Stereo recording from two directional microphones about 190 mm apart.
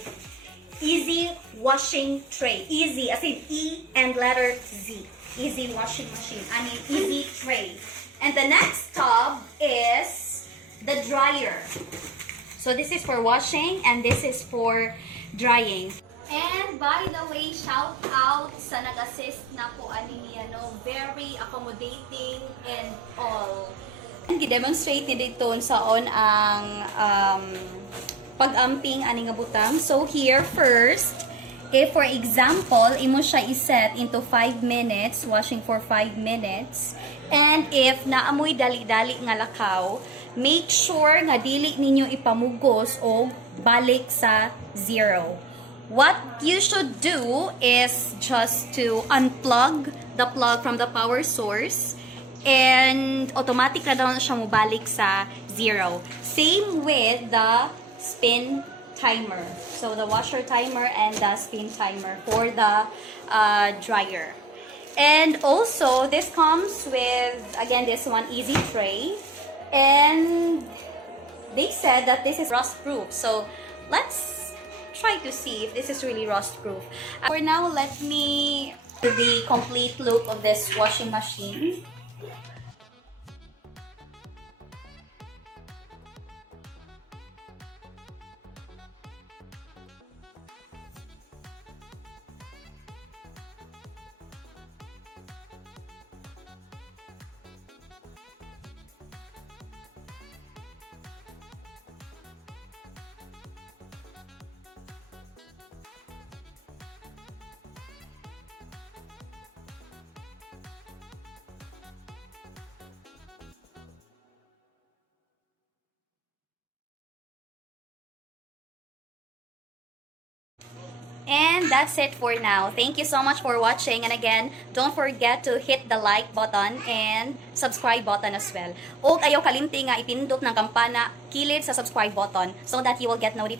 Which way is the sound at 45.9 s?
Centre (ahead or behind).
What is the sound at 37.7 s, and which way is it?
A woman's voice, 5° right (ahead or behind).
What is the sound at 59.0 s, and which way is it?
A woman's voice, 20° right (ahead or behind).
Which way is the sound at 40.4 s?
10° right (ahead or behind).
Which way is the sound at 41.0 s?
35° right (ahead or behind).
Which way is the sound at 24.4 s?
25° right (ahead or behind).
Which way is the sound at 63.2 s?
Centre (ahead or behind).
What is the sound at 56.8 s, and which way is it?
A woman's voice, 20° right (ahead or behind).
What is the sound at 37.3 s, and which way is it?
Speech, 15° right (ahead or behind).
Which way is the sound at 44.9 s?
40° right (ahead or behind).